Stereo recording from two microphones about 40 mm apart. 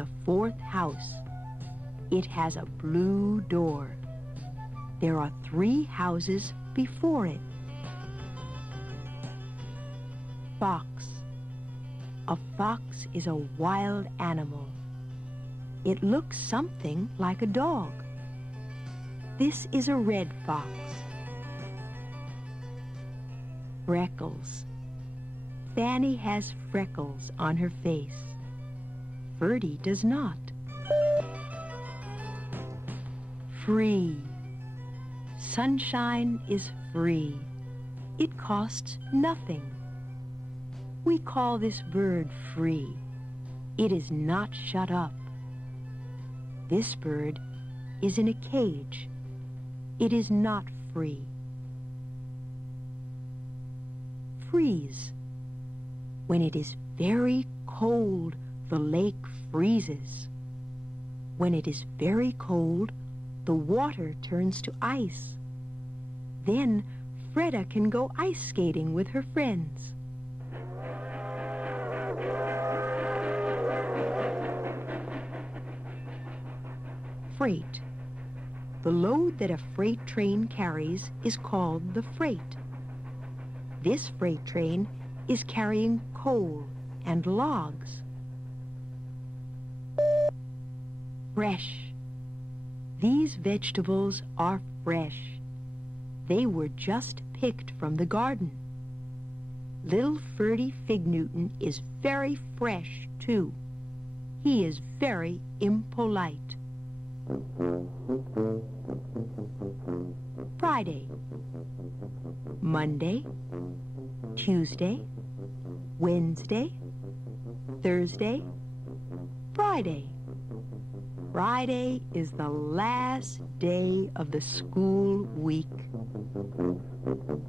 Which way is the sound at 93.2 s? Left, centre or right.
Right.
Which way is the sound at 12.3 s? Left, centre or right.
Right.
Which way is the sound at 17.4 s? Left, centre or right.
Right.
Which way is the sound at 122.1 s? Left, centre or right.
Right.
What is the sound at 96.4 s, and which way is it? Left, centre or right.
Speech, right.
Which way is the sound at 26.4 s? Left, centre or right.
Right.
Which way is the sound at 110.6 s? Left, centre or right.
Right.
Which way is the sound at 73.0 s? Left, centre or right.
Right.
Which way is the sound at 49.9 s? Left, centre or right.
Right.